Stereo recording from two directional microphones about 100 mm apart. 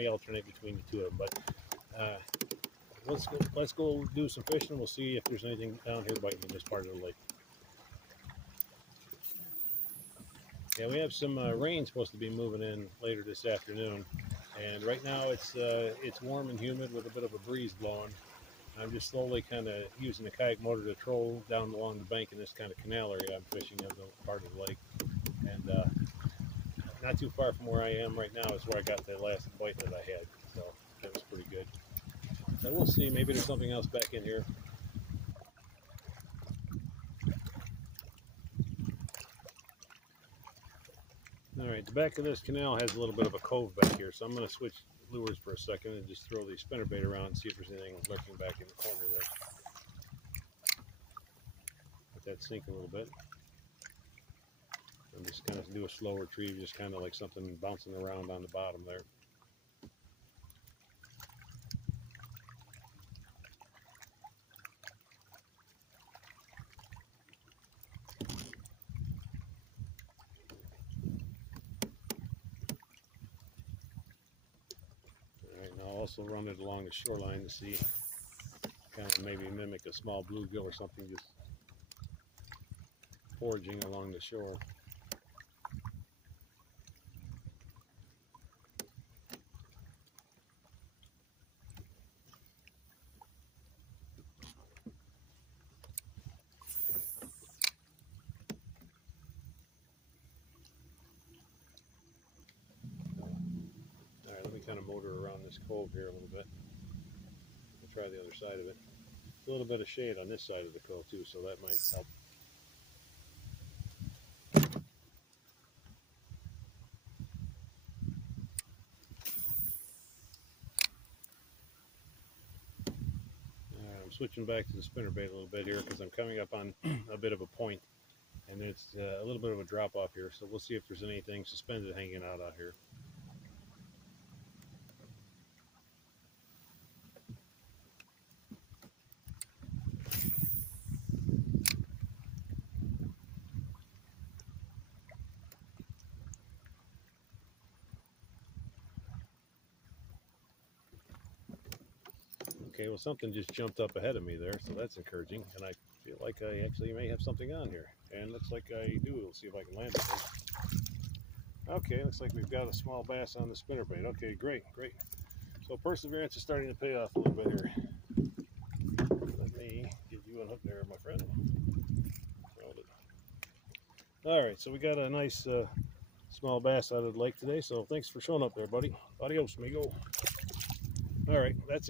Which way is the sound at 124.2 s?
90° left.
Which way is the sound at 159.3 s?
80° left.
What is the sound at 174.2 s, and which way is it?
Speech, 90° left.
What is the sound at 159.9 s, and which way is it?
Speech, 35° right (ahead or behind).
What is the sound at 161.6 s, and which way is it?
Speech, 90° left.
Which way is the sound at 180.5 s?
90° right.